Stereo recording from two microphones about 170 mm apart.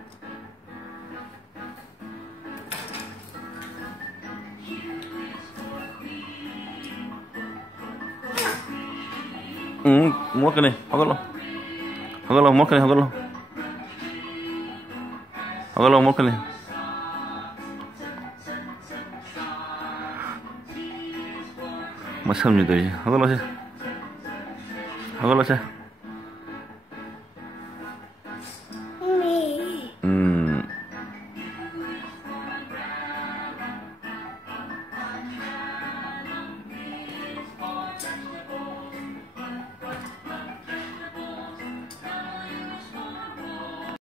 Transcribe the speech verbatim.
Ừ, muốt cái này, hogalo. Hogalo, muốt cái này, hogalo. Hogalo, muốt cái này. Masam juga ya. Hogalo sih. Hogalo sih. Hmm.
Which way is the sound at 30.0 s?
10° left (ahead or behind).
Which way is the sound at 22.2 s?
5° right (ahead or behind).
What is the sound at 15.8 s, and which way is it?
Speech, centre (ahead or behind).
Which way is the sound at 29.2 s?
40° left (ahead or behind).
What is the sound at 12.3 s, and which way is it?
Speech, 5° right (ahead or behind).